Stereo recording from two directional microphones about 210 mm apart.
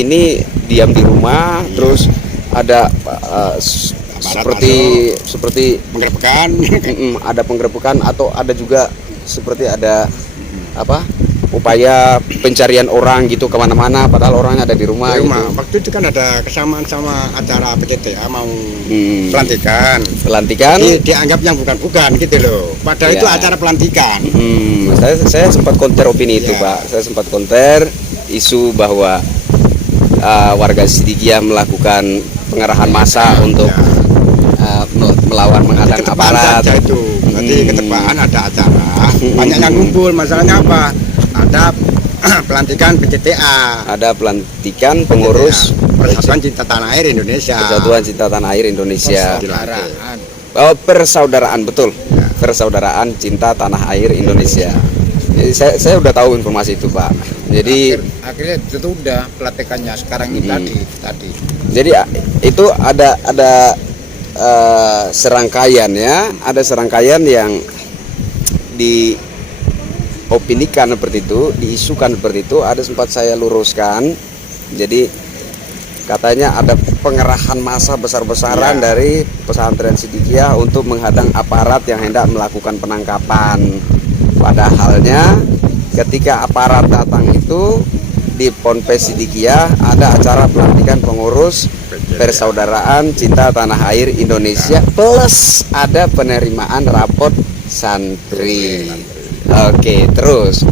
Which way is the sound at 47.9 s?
5° left (ahead or behind).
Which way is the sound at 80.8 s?
15° left (ahead or behind).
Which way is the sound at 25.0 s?
Centre (ahead or behind).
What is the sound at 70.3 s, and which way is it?
Speech, 10° left (ahead or behind).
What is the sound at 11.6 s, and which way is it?
Speech, centre (ahead or behind).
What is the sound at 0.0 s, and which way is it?
Speech, centre (ahead or behind).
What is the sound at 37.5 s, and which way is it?
Speech, 30° right (ahead or behind).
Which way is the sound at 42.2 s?
20° right (ahead or behind).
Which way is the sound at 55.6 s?
5° left (ahead or behind).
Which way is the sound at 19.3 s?
20° right (ahead or behind).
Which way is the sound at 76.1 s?
10° left (ahead or behind).